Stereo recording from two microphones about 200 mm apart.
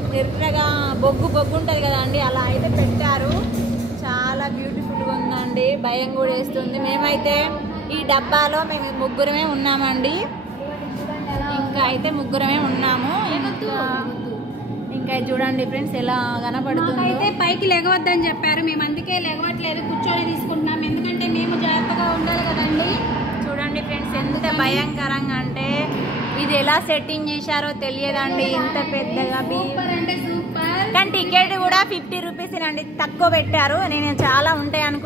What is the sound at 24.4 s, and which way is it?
A woman's voice, centre (ahead or behind).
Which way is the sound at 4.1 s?
20° right (ahead or behind).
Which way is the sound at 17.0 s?
45° left (ahead or behind).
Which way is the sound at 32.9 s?
15° left (ahead or behind).